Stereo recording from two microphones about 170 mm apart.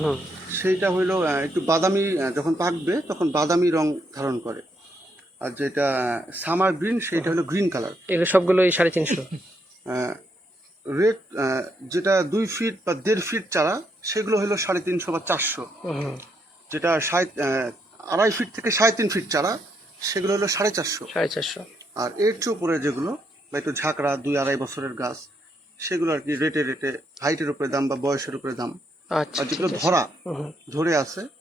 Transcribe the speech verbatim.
সেইটা হইল একটু বাদামি, যখন পাকবে তখন বাদামি রং ধারণ করে। আর যেটা সামার গ্রিন সেটা হলো গ্রিন কালার। এগুলো সবগুলো এই সাড়ে তিনশো। রেড যেটা দুই ফিট বা দেড় ফিট চারা সেগুলো হলো সাড়ে তিনশো বা চারশো। যেটা সাড়ে আড়াই ফিট থেকে সাড়ে তিন ফিট চারা সেগুলো হলো সাড়ে চারশো সাড়ে চারশো আর এর চেয়ে উপরে যেগুলো বা একটু ঝাঁকড়া দুই আড়াই বছরের গাছ সেগুলো আর কি রেটে রেটে হাইটের উপরে দাম বা বয়সের উপরে দাম। আর যেগুলো ধরা ধরে আছে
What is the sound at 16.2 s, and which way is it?
Speech, 15° right (ahead or behind).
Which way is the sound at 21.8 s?
20° right (ahead or behind).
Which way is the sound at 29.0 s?
Centre (ahead or behind).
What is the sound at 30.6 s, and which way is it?
Speech, 15° right (ahead or behind).